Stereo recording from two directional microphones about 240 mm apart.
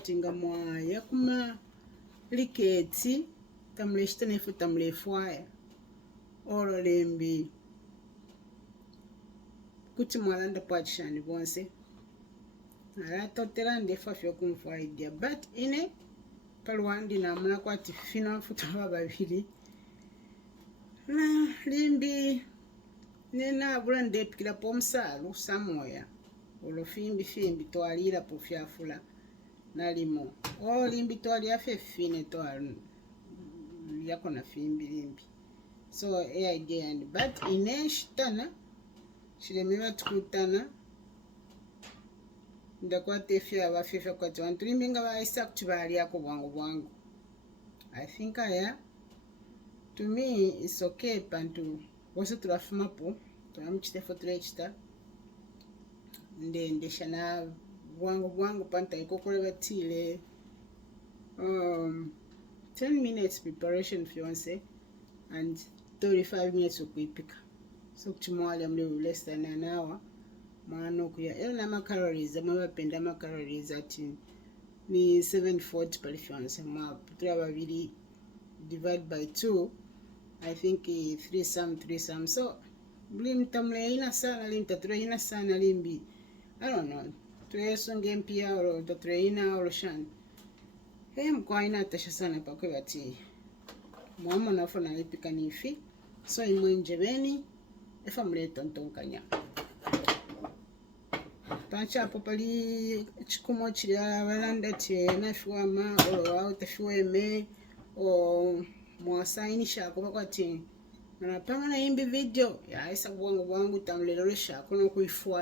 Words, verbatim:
tinga mwaya kuma liketi tamle shtenefu tamle fwaya olo lembi kuti mwalanda pachishani bonse ala totela ndefa fyo kumfwa idea but ine palwandi namuna kwati fina futa babiri na limbi nena bula ndepikira pomsalu samoya olo fimbi fimbi twalira pofyafula nalimo o limbi twali afe fine twal yako na fimbi limbi so e idea and but ine shitana shilemewa tukutana ndakwate fya bafefa kwa twantu limbinga baisa kutubali yako bwangu bwangu I think aya to me it's okay pantu wose turafuma po tuamchite fotrechta nde ndeshana bwangu bwangu panta ikokoreba tile um ten minutes preparation fiance and thirty-five minutes ukuipika so kuchimwali amle less than an hour maana kuya ela ma calories amabapenda ma calories ati ni seven forty per fiance ma putra babiri divide by two I think three some three some so blim tamle ina sana limta traina sana limbi I don't know treson gempia or to traina or shan hem kwa ina tasha sana pakwe ati mama nafa na ipika nifi so imwenjebeni efa mle tontonkanya pancha popali chikumo chira balanda tie na shwama o out shweme o mwasaini shako bakwati na panga na imbi video ya isa bwangu bwangu tamlelole shako no kuifua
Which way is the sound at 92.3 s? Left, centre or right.
Left.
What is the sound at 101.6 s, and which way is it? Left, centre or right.
Speech, left.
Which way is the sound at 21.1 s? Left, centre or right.
Left.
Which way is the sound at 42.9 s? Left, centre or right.
Left.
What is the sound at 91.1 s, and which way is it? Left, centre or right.
Speech, left.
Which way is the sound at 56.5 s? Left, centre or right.
Left.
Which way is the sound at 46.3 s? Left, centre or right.
Left.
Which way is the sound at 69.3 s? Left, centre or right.
Left.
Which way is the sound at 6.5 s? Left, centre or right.
Left.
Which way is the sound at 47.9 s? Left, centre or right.
Left.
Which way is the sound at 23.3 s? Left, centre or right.
Left.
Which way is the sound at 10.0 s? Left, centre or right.
Left.